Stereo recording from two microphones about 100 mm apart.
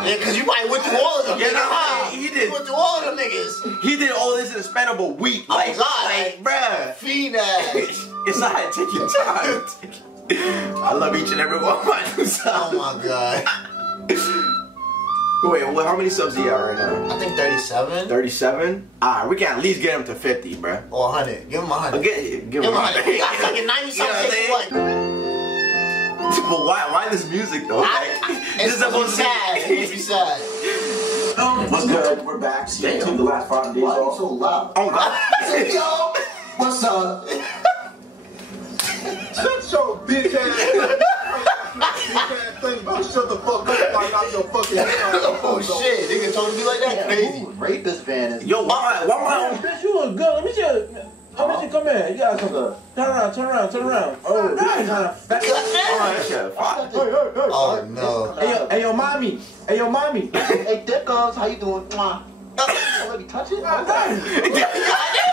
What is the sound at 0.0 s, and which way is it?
A man's voice, 5° left (ahead or behind).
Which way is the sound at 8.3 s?
10° right (ahead or behind).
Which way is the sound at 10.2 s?
15° right (ahead or behind).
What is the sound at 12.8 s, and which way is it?
A man's voice, 5° left (ahead or behind).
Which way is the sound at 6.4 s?
15° right (ahead or behind).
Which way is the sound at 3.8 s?
15° right (ahead or behind).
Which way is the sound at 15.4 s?
15° right (ahead or behind).